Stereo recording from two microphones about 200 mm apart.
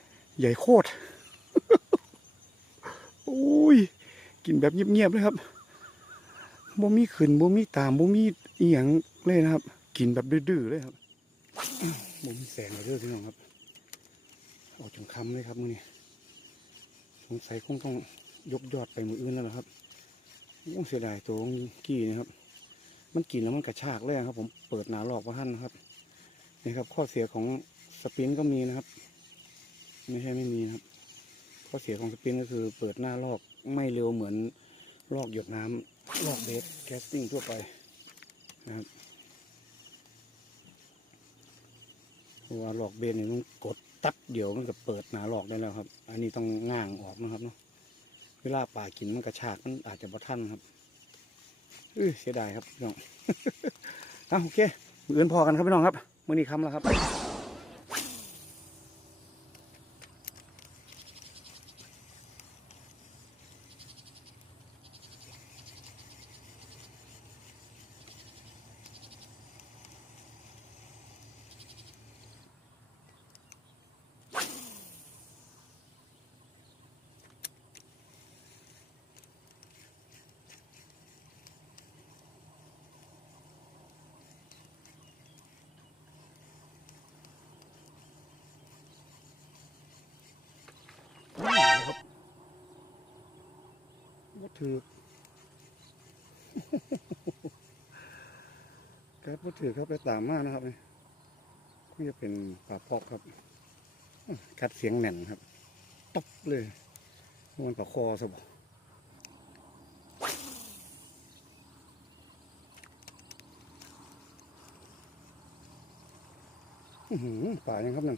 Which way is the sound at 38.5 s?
35° left (ahead or behind).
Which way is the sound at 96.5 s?
50° left (ahead or behind).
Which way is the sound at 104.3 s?
50° left (ahead or behind).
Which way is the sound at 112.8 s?
50° left (ahead or behind).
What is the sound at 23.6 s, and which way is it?
Speech, 30° left (ahead or behind).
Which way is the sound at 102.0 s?
55° left (ahead or behind).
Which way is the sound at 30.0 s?
30° left (ahead or behind).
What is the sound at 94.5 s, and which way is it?
Speech, 55° left (ahead or behind).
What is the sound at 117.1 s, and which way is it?
Speech, 45° left (ahead or behind).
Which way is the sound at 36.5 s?
35° left (ahead or behind).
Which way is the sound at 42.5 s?
35° left (ahead or behind).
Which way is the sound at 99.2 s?
55° left (ahead or behind).